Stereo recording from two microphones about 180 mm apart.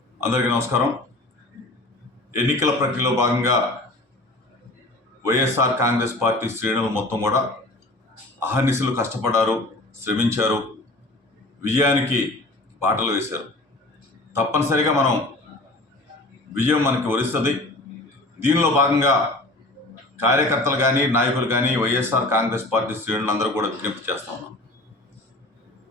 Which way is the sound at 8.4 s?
15° right (ahead or behind).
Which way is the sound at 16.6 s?
10° right (ahead or behind).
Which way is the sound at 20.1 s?
15° right (ahead or behind).